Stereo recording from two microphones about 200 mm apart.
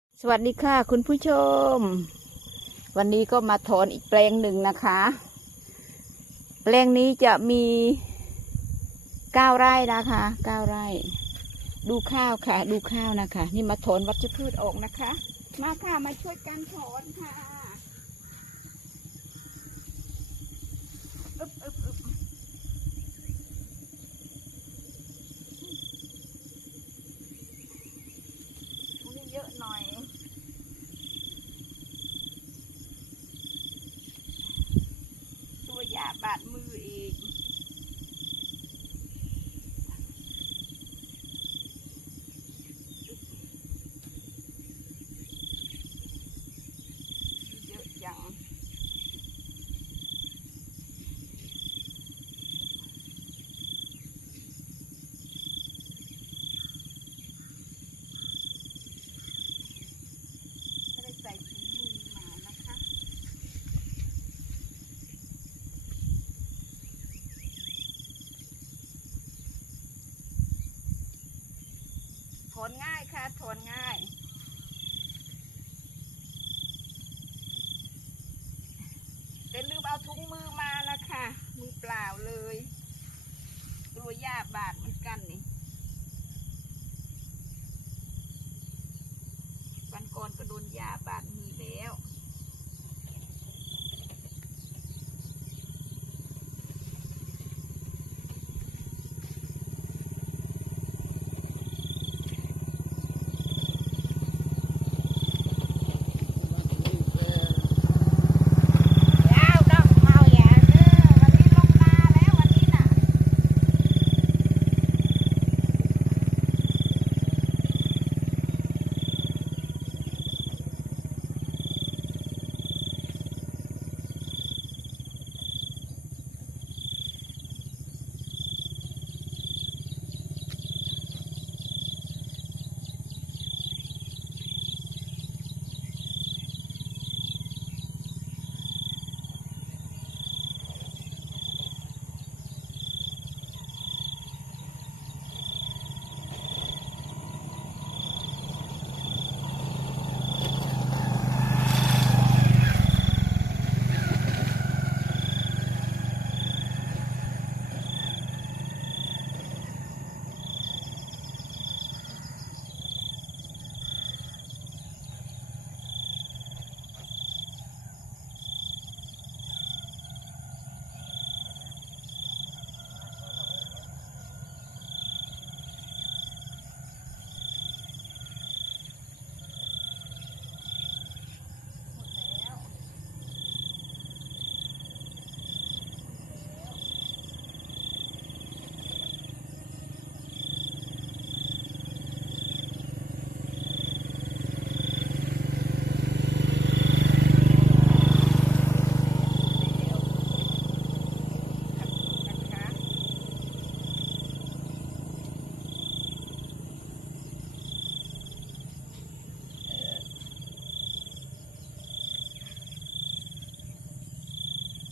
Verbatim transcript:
สวัสดีค่ะคุณผู้ชมวันนี้ก็มาถอนอีกแปลงหนึ่งนะคะแปลงนี้จะมีเก้าไร่นะคะเก้าไร่ดูข้าวค่ะดูข้าวนะคะนี่มาถอนวัชพืชออกนะคะมาค่ะมาช่วยกันถอนค่ะอึบอึบอึบนี่เยอะหน่อยตัวหญ้าบาดมืออีกเยอะจังใส่ถุงมือมานะคะถอนง่ายค่ะถอนง่ายแต่ลืมเอาถุงมือมานะคะมือเปล่าเลยตัวหญ้าบาดเหมือนกันนี่วันก่อนก็โดนหญ้าบาดมือแล้ว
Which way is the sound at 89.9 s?
Centre (ahead or behind).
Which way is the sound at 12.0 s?
25° right (ahead or behind).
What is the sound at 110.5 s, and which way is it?
Vehicle, 50° right (ahead or behind).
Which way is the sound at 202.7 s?
25° left (ahead or behind).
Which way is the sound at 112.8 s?
50° right (ahead or behind).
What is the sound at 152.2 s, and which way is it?
Vehicle, 35° right (ahead or behind).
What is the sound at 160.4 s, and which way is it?
Wild animals, 40° right (ahead or behind).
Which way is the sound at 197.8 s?
5° right (ahead or behind).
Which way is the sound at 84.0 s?
Centre (ahead or behind).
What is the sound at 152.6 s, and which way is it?
Vehicle, 60° right (ahead or behind).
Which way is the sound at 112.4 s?
45° right (ahead or behind).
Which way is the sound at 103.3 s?
20° left (ahead or behind).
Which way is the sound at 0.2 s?
10° right (ahead or behind).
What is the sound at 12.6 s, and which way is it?
Speech, 35° right (ahead or behind).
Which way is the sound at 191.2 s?
40° right (ahead or behind).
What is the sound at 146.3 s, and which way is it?
Vehicle, 35° left (ahead or behind).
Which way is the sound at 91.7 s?
Centre (ahead or behind).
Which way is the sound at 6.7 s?
10° right (ahead or behind).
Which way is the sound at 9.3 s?
10° right (ahead or behind).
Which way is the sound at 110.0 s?
20° right (ahead or behind).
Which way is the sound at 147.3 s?
30° left (ahead or behind).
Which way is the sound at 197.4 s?
35° right (ahead or behind).